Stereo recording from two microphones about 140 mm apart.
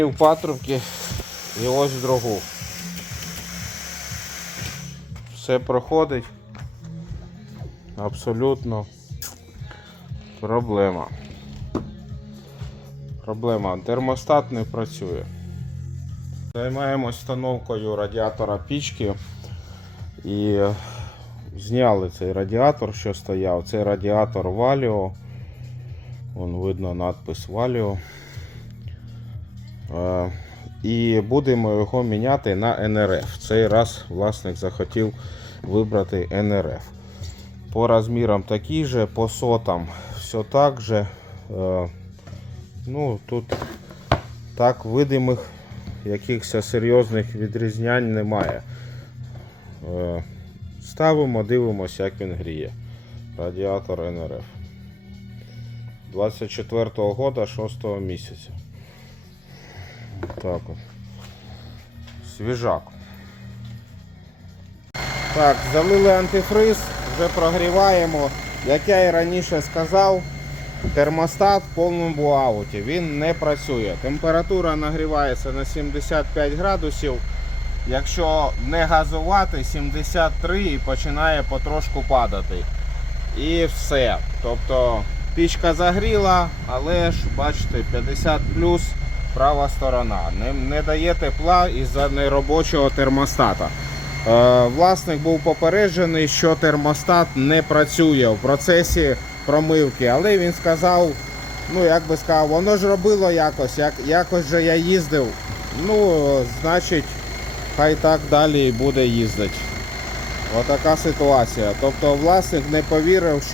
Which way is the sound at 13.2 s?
10° left (ahead or behind).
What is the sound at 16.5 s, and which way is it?
Speech, 10° left (ahead or behind).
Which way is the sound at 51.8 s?
10° left (ahead or behind).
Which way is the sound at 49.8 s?
25° left (ahead or behind).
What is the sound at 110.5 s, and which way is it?
Speech, 25° left (ahead or behind).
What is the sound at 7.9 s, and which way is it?
Speech, 20° left (ahead or behind).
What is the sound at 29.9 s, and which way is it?
Speech, 20° left (ahead or behind).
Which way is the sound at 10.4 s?
15° left (ahead or behind).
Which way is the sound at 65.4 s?
20° left (ahead or behind).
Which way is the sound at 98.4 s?
30° left (ahead or behind).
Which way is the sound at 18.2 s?
25° left (ahead or behind).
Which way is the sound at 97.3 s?
40° left (ahead or behind).